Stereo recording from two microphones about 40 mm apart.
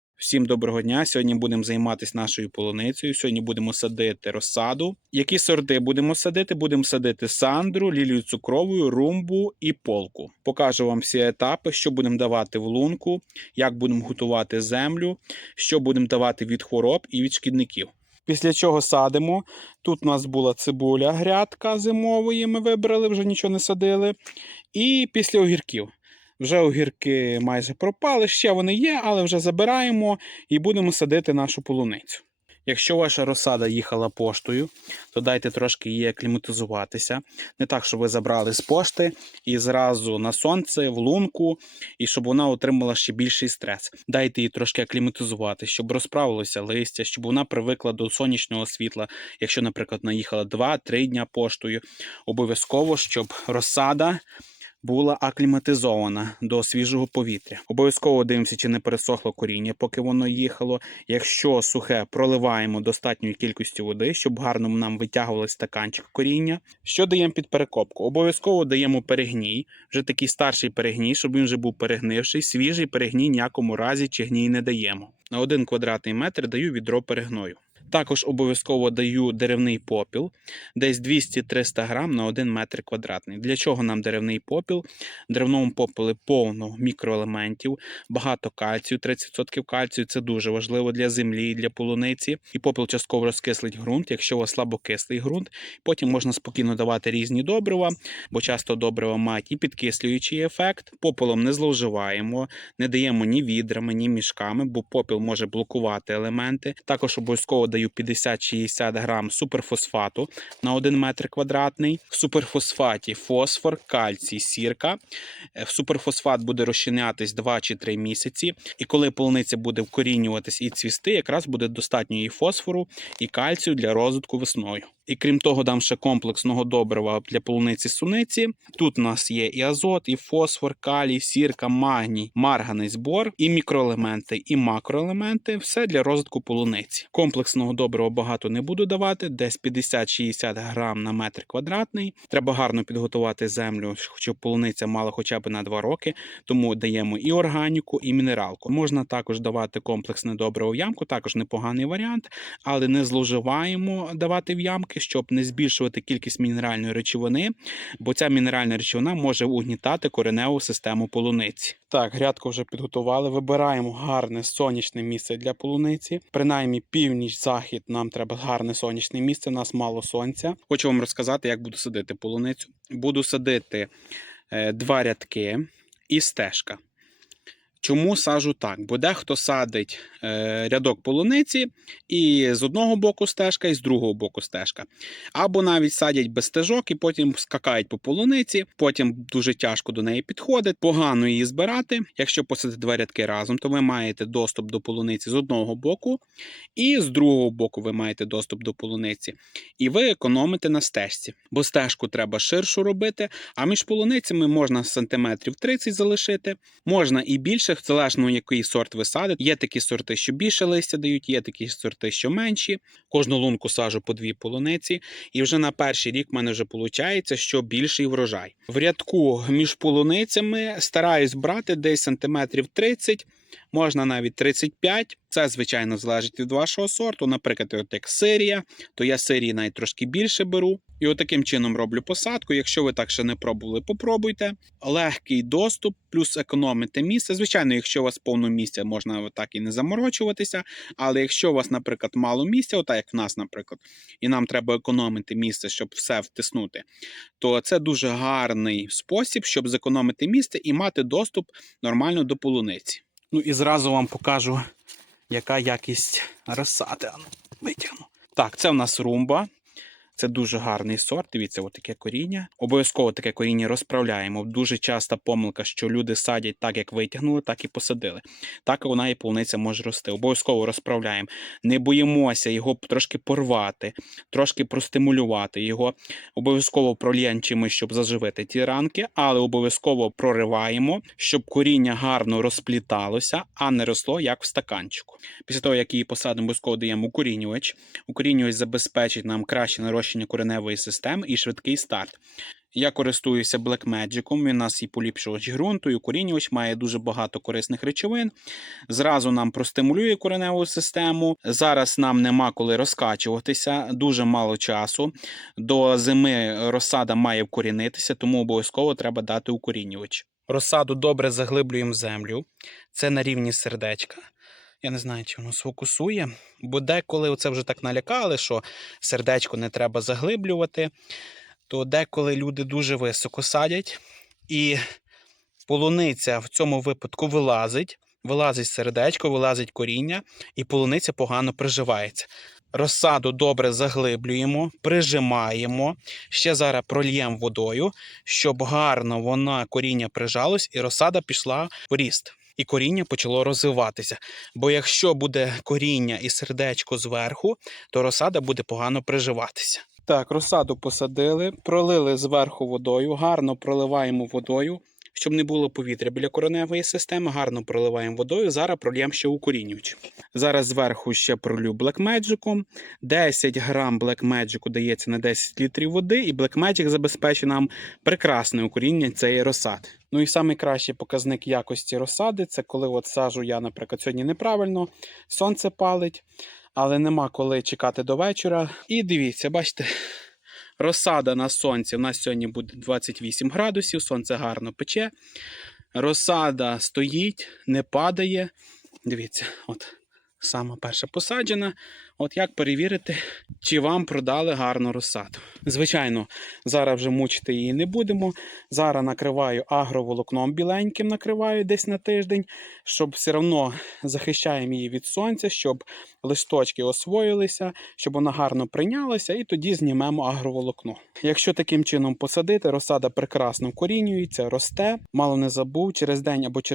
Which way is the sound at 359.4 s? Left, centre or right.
Right.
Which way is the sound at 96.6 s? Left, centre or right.
Centre.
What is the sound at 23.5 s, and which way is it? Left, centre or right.
Speech, right.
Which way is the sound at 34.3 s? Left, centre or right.
Right.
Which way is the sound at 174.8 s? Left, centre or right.
Right.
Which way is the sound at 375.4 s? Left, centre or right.
Right.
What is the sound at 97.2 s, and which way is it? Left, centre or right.
Speech, right.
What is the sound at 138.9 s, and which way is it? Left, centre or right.
Speech, right.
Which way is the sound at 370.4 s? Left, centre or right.
Right.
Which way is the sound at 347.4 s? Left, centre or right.
Centre.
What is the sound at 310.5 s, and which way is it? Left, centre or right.
Speech, right.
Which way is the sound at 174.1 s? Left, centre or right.
Right.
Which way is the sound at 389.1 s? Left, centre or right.
Right.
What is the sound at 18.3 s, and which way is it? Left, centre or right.
Speech, right.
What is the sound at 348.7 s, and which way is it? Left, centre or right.
Speech, centre.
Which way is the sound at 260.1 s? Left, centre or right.
Right.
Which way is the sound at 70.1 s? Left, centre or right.
Right.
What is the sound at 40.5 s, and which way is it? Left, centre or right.
Speech, right.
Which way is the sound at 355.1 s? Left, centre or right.
Right.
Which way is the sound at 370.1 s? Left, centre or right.
Right.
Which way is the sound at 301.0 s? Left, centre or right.
Right.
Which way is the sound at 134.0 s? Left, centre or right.
Right.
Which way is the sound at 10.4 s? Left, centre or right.
Right.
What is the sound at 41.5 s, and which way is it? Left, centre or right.
Speech, right.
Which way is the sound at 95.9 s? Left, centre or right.
Right.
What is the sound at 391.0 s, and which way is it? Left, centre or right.
Speech, right.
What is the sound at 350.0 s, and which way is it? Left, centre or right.
Speech, right.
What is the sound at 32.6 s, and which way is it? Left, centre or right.
Speech, right.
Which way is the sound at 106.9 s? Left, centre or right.
Right.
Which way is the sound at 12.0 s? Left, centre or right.
Right.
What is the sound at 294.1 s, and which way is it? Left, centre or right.
Speech, right.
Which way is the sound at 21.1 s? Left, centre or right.
Right.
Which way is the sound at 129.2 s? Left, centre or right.
Right.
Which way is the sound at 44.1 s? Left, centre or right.
Right.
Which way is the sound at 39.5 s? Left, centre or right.
Right.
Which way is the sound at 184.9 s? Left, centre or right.
Centre.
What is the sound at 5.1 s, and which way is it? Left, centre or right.
Speech, right.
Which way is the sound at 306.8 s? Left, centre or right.
Centre.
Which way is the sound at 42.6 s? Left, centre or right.
Right.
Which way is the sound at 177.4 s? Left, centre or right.
Right.